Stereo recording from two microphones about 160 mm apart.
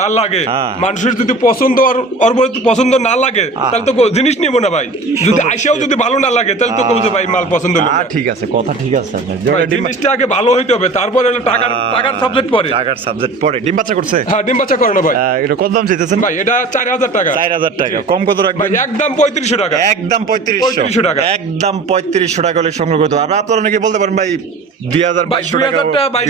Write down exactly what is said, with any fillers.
আর লাগে মানুষের যদি পছন্দ আর পছন্দ না লাগে তাহলে তো জিনিস নিব না ভাই। যদি আইসাও যদি ভালো না লাগে তাহলে তো কমছে ভাই মাল পছন্দ হলো না। ঠিক আছে, কথা ঠিক আছে। জিনিসটা আগে ভালো হইতে হবে, তারপরে টাকার টাকার সাবজেক্ট পড়ে। টাকার সাবজেক্ট পড়ে। ডিম বাচ্চা করছে? হ্যাঁ, ডিম বাচ্চা করে না ভাই। এটা কত দাম চাইতেছেন ভাই? এটা চার হাজার টাকা। চার হাজার টাকা কম কত রাখবেন? একদম পঁয়ত্রিশশো টাকা। একদম পঁয়ত্রিশশো টাকা। একদম পঁয়ত্রিশশো টাকা হলে সংগ্রহ করতে হবে। আপনারা অনেকে বলতে পারেন ভাই দুই হাজার বাইশশো টাকা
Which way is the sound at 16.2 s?
50° left (ahead or behind).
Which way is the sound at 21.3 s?
40° right (ahead or behind).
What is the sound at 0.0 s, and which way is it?
A man's voice, 45° left (ahead or behind).